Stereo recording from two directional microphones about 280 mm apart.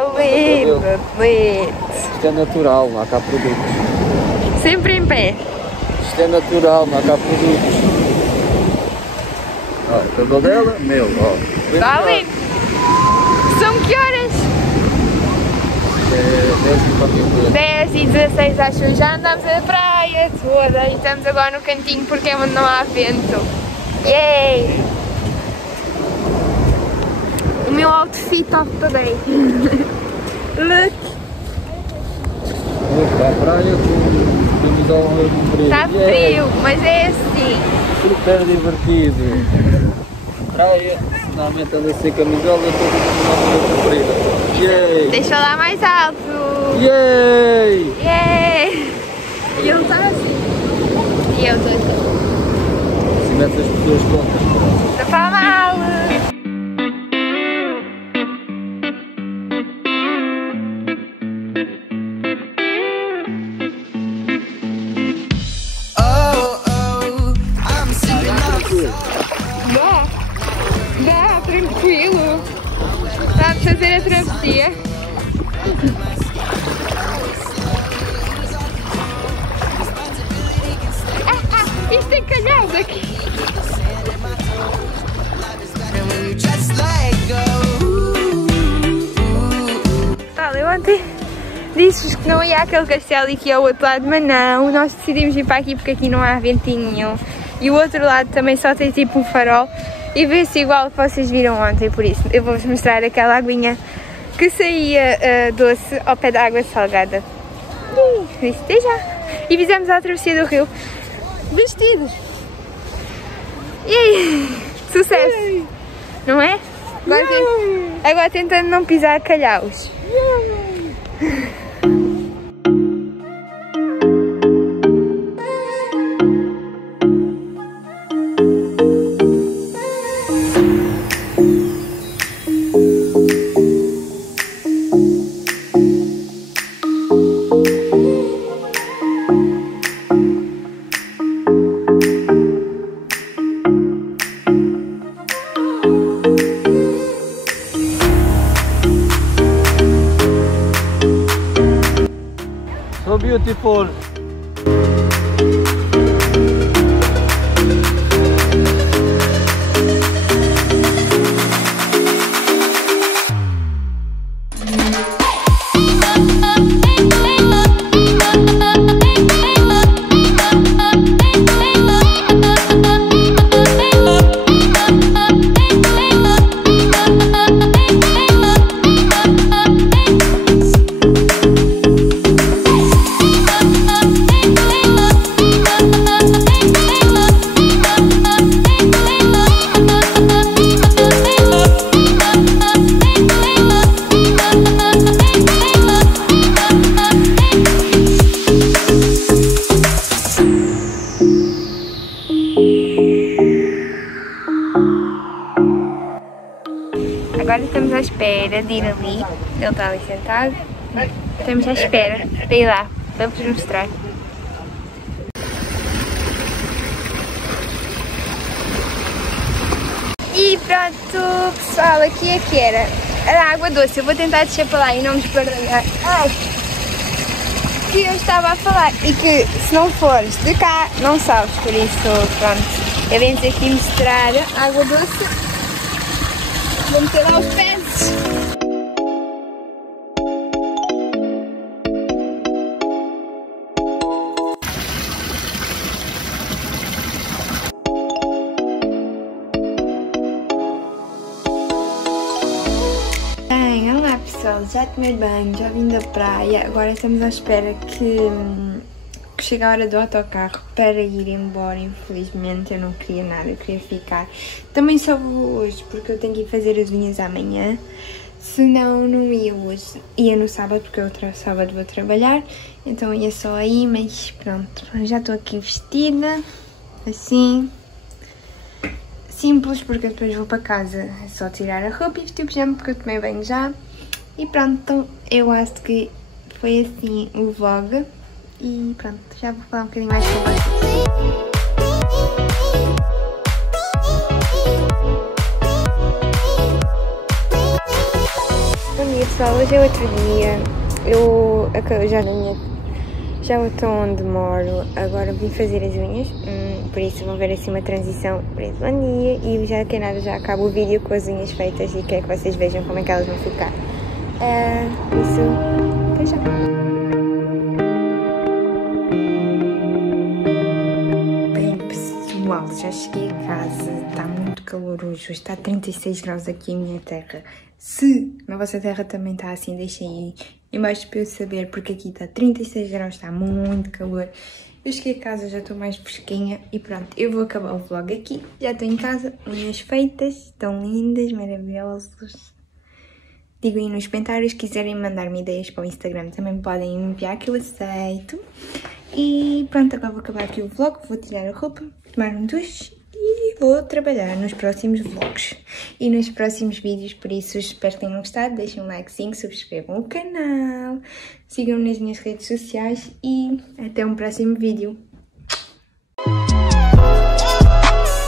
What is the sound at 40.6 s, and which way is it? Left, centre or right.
Speech, right.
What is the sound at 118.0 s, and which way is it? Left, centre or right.
Speech, centre.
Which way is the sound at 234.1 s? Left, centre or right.
Centre.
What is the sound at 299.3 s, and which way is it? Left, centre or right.
A woman's voice, centre.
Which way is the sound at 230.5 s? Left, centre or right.
Centre.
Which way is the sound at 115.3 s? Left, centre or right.
Right.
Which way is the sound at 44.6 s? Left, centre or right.
Centre.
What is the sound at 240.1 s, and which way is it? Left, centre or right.
Music, centre.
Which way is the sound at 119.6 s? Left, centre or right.
Centre.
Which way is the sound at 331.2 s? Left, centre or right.
Centre.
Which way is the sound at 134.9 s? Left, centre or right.
Centre.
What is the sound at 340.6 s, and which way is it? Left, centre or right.
A woman's voice, centre.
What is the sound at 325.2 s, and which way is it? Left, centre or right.
A woman's voice, centre.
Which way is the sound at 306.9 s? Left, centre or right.
Centre.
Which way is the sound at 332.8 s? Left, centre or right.
Centre.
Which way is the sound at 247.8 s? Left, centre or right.
Centre.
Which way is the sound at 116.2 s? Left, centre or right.
Centre.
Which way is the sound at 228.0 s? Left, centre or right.
Centre.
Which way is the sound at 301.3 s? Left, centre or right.
Centre.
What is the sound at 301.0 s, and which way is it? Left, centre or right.
Speech, centre.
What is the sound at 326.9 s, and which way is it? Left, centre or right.
A woman's voice, centre.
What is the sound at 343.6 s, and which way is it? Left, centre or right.
A woman's voice, centre.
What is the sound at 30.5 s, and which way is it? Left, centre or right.
Speech, centre.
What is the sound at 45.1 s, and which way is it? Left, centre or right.
Speech, centre.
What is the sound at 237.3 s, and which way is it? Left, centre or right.
Speech, left.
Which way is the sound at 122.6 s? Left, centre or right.
Centre.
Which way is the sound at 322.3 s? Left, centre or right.
Centre.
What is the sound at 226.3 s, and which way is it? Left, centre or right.
Vehicle, right.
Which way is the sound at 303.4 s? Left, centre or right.
Centre.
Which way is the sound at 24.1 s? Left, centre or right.
Centre.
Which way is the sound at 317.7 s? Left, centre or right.
Centre.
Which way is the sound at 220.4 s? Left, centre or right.
Centre.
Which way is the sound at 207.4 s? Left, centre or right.
Centre.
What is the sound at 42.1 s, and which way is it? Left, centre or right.
Speech, centre.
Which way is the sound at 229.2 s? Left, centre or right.
Centre.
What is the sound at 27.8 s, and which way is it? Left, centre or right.
Speech, centre.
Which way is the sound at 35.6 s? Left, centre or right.
Centre.